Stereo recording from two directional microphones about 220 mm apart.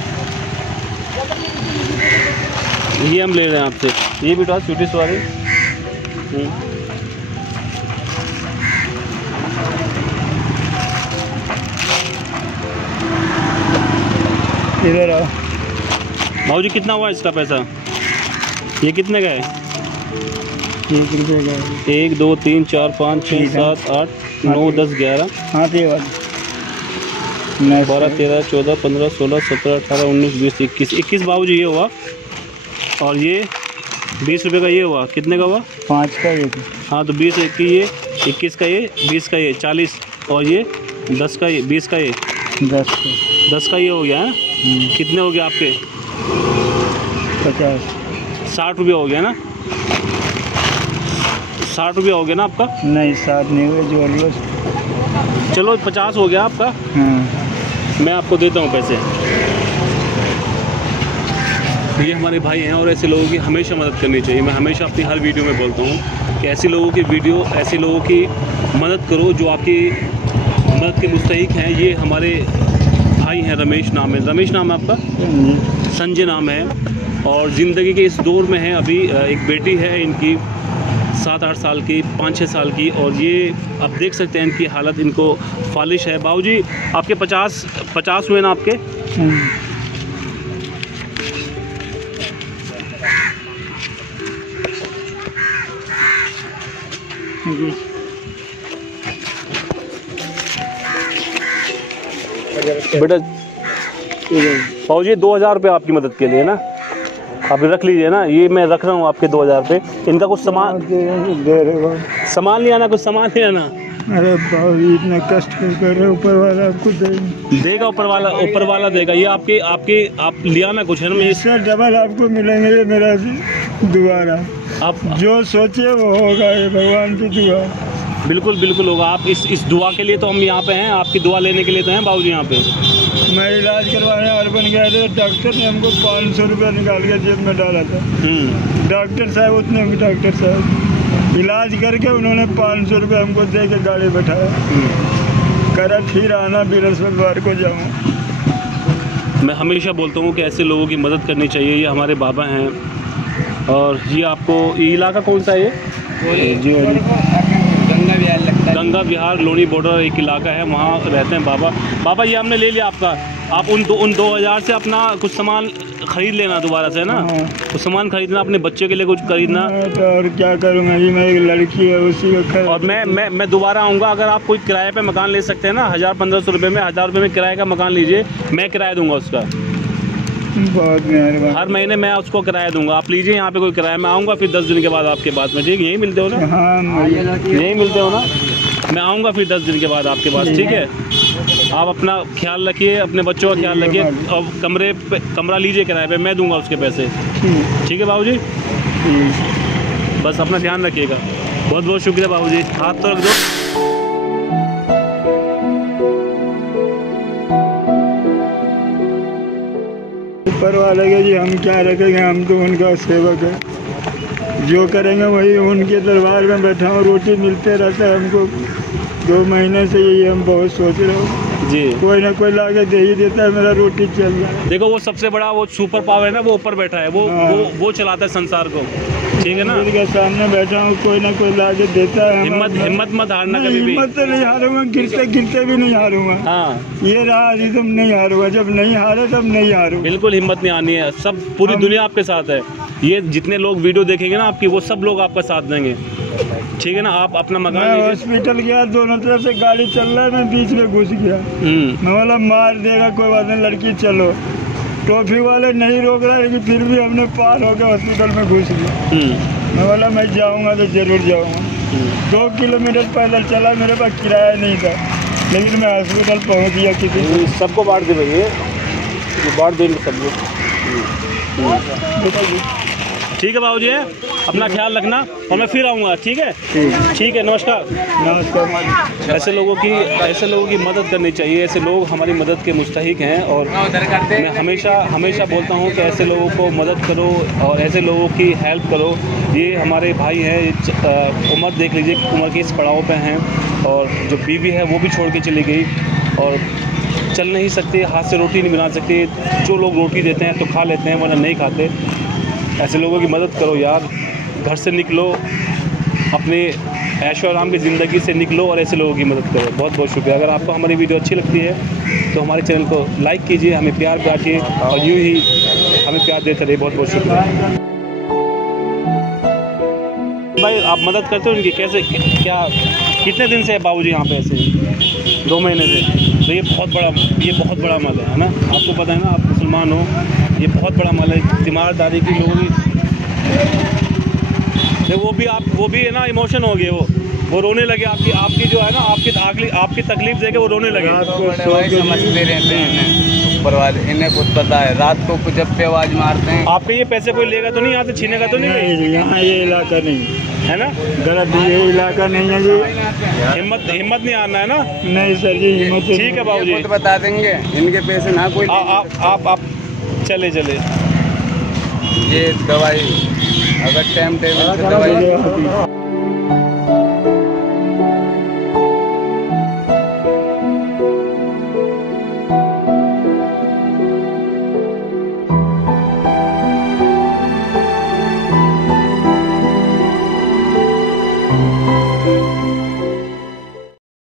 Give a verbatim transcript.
ये हम ले रहे हैं आपसे, ये बेटा छोटी सवारी। इधर आओ भाऊ जी, कितना हुआ इसका पैसा? ये कितने का है? एक रुपये का। एक दो तीन चार पाँच छः सात आठ नौ दस ग्यारह, हाँ बारह तेरह चौदह पंद्रह सोलह सत्रह अठारह उन्नीस बीस इक्कीस इक्कीस बाबू जी ये हुआ। और ये बीस रुपये का ये हुआ, कितने का हुआ? पाँच का ये। हाँ तो बीस की ये, इक्कीस का ये, बीस का ये, चालीस, और ये दस का ये, बीस का ये, दस का दस का ये हो गया है। कितने हो गए आपके? पचास साठ रुपये हो गया ना? साठ रुपये हो गया ना आपका? नहीं साठ नहीं हुए जो अलग। चलो पचास हो गया आपका। हाँ। मैं आपको देता हूँ पैसे। ये हमारे भाई हैं और ऐसे लोगों की हमेशा मदद करनी चाहिए। मैं हमेशा अपनी हर वीडियो में बोलता हूँ कि ऐसे लोगों की वीडियो ऐसे लोगों की मदद करो जो आपकी मदद के मुस्तहिक हैं। ये हमारे भाई हैं, रमेश नाम है। रमेश नाम है आपका? संजय नाम है। और ज़िंदगी के इस दौर में है। अभी एक बेटी है इनकी सात आठ साल की, पाँच छः साल की, और ये आप देख सकते हैं इनकी हालत, इनको फालिश है। बाबू जी आपके पचास पचास हुए ना आपके? बेटा बाबू जी दो हज़ार रुपये आपकी मदद के लिए ना, आप रख लीजिए ना। ये मैं रख रहा हूँ आपके दो हज़ार रुपये। इनका कुछ सामान सामान नहीं आना, कुछ सामान नहीं आना। अरे बाबू इतना कष्ट कर रहे, ऊपर वाला आपको दे देगा, ऊपर वाला ऊपर वाला देगा। ये आपके आपके आप लिया ना कुछ है ना, इसका डबल आपको मिलेंगे मेरा दोबारा। आप जो सोचे वो होगा, ये भगवान की दुआ। बिल्कुल बिल्कुल होगा। आप इस इस दुआ के लिए तो हम यहाँ पे हैं, आपकी दुआ लेने के लिए तो हैं बाबू जी यहाँ पे। मैं इलाज करवाने अर्बन गया था, डॉक्टर ने हमको पाँच सौ रुपया निकाल के जेब में डाला था। डॉक्टर साहब उतने भी डॉक्टर साहब इलाज करके उन्होंने पाँच सौ रुपया हमको दे के गाड़ी बैठाया। करा फिर आना बृहस्पतिवार को जाऊँ। मैं हमेशा बोलता हूँ कि ऐसे लोगों की मदद करनी चाहिए। ये हमारे बाबा हैं। और ये आपको ये इलाका कौन सा है? ये जी गंगा विहार लगता है। गंगा विहार लोनी बॉर्डर एक इलाका है, वहाँ रहते हैं बाबा। बाबा ये हमने ले लिया आपका। आप उन दो उन दो हज़ार से अपना कुछ सामान ख़रीद लेना दोबारा से ना। हाँ। कुछ सामान खरीदना, अपने बच्चे के लिए कुछ खरीदना। तो और क्या करूँगा जी, मैं एक लड़की है उसी को। और मैं मैं मैं दोबारा आऊँगा। अगर आप कोई किराए पे मकान ले सकते हैं ना, हज़ार पंद्रह सौ रुपये में, हज़ार रुपये में किराए का मकान लीजिए, मैं किराया दूँगा उसका। बहुत मेहरबानी। हर महीने मैं उसको किराया दूंगा। आप लीजिए यहाँ पे कोई किराया। मैं आऊँगा फिर दस दिन के बाद आपके पास में, ठीक है? यहीं मिलते हो ना? हाँ यहीं मिलते हो ना? मैं आऊँगा फिर दस दिन के बाद आपके पास, ठीक है? आप अपना ख्याल रखिए, अपने बच्चों का ख्याल रखिए। और कमरे पे कमरा लीजिए किराए पे, मैं दूंगा उसके पैसे, ठीक है बाबू जी? बस अपना ध्यान रखिएगा। बहुत बहुत शुक्रिया बाबू जी। हाथ तो रख दो। ऊपर वाले के जी हम क्या रखेंगे, हम तो उनका सेवक है, जो करेंगे वही उनके दरबार में बैठा हूँ, रोटी मिलते रहता है हमको। दो महीने से यही हम बहुत सोच रहे हो जी, कोई ना कोई लाके दे ही देता है, मेरा रोटी चल रहा है। देखो वो सबसे बड़ा वो सुपर पावर है ना, वो ऊपर बैठा है, वो हाँ। वो वो चलाता है संसार को, ठीक है ना। उनके सामने बैठा हूँ, कोई ना कोई लाके देता है। हिम्मत हिम्मत मत हारना कभी भी। हिम्मत तो नहीं हारूंगा, गिरते गिरते भी नहीं हारूंगा। हाँ ये रहा तुम नहीं हारूंगा, जब नहीं हारे तब नहीं हारूंगा। बिल्कुल हिम्मत नहीं आनी है, सब पूरी दुनिया आपके साथ है। ये जितने लोग वीडियो देखेंगे ना आपकी, वो सब लोग आपका साथ देंगे, ठीक है ना। आप अपना मकान हॉस्पिटल गया, दोनों तरफ से गाड़ी चल रहा है, मैं बीच में घुस गया, मैं बोला मार देगा कोई बात नहीं, लड़की चलो। टॉफी वाले नहीं रोक रहा, लेकिन फिर भी हमने पार होकर हॉस्पिटल में घुस गया। मैं बोला मैं जाऊंगा तो जरूर जाऊंगा। दो किलोमीटर पैदल चला, मेरे पास किराया नहीं था, लेकिन मैं हॉस्पिटल पहुंच गया। किसी सबको बांट दे भाई, ये बांट देंगे सब लोग, ठीक है बाबूजी, अपना ख्याल रखना और मैं फिर आऊँगा, ठीक है। ठीक है, नमस्कार। नमस्कार। ऐसे लोगों की ऐसे लोगों की मदद करनी चाहिए, ऐसे लोग हमारी मदद के मुस्तहिक हैं, और मैं हमेशा हमेशा बोलता हूँ कि ऐसे लोगों को मदद करो और ऐसे लोगों की हेल्प करो। ये हमारे भाई हैं, उम्र देख लीजिए, उम्र के इस पड़ाव पे हैं, और जो बीवी है वो भी छोड़ के चली गई, और चल नहीं सकते, हाथ से रोटी नहीं बना सकते। जो लोग रोटी देते हैं तो खा लेते हैं, वरना नहीं खाते। ऐसे लोगों की मदद करो यार, घर से निकलो, अपने ऐशो आराम की ज़िंदगी से निकलो और ऐसे लोगों की मदद करो। बहुत बहुत शुक्रिया। अगर आपको हमारी वीडियो अच्छी लगती है तो हमारे चैनल को लाइक कीजिए, हमें प्यार बांटिए और यूँ ही हमें प्यार देते रहिए। बहुत बहुत शुक्रिया भाई। आप मदद करते हो इनकी, कैसे क्या कितने दिन से है बाबूजी यहाँ पे? ऐसे दो महीने से। तो ये बहुत बड़ा ये बहुत बड़ा अमल है ना, आपको पता है ना, आप मुसलमान हो, ये बहुत बड़ा अमल है। तीमारदारी की लोगों की, वो भी आप वो भी है ना, इमोशन हो गए, वो वो रोने लगे। आपकी आपकी जो है ना, आपकी आपकी आपकी तकलीफ देखे वो रोने लगे। समझते रहते हैं ऊपर वाले, इन्हें कुछ पता है। रात को कुछ जब पे आवाज मारते हैं। आपके ये पैसे कोई लेगा तो नहीं, यहाँ से छीनेगा तो नहीं? नहीं, यहाँ ये इलाका नहीं है ना, गलत ये इलाका नहीं है जी। हिम्मत हिम्मत नहीं आना है ना? नहीं सर जी, हिम्मत। ठीक है बाबू जी, बता देंगे इनके पैसे ना कोई। आप आप चले चले ये दवाई अगर टाइम टेबल से दवाई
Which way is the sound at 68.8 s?
50° right (ahead or behind).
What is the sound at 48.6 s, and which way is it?
Speech, 30° right (ahead or behind).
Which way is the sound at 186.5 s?
50° right (ahead or behind).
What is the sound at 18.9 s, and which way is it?
Speech, 30° right (ahead or behind).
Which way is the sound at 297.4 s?
45° right (ahead or behind).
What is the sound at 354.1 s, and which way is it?
Speech, 45° right (ahead or behind).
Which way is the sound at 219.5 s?
50° right (ahead or behind).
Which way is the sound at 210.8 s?
50° right (ahead or behind).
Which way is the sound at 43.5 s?
35° right (ahead or behind).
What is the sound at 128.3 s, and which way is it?
A man's voice, 20° right (ahead or behind).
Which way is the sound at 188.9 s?
25° right (ahead or behind).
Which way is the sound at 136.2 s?
50° right (ahead or behind).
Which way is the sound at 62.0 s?
45° right (ahead or behind).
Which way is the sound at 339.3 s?
40° right (ahead or behind).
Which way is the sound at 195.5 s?
30° right (ahead or behind).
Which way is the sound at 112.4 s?
25° right (ahead or behind).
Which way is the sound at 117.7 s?
20° right (ahead or behind).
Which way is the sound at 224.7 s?
35° right (ahead or behind).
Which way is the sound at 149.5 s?
35° right (ahead or behind).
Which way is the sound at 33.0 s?
35° right (ahead or behind).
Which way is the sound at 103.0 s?
5° right (ahead or behind).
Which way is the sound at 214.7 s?
50° right (ahead or behind).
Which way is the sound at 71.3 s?
45° right (ahead or behind).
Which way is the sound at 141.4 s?
50° right (ahead or behind).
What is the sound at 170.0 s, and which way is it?
Speech, 40° right (ahead or behind).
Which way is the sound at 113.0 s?
45° right (ahead or behind).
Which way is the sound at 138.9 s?
50° right (ahead or behind).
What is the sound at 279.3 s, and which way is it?
Speech, 50° right (ahead or behind).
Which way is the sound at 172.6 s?
15° right (ahead or behind).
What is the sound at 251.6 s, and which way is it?
Speech, 30° right (ahead or behind).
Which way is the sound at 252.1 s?
45° right (ahead or behind).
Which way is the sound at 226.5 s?
40° right (ahead or behind).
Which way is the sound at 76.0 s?
50° right (ahead or behind).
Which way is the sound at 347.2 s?
40° right (ahead or behind).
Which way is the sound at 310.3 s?
45° right (ahead or behind).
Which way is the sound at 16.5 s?
30° right (ahead or behind).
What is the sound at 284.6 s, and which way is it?
Speech, 45° right (ahead or behind).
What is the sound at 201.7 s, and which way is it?
Speech, 40° right (ahead or behind).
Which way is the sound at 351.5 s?
15° right (ahead or behind).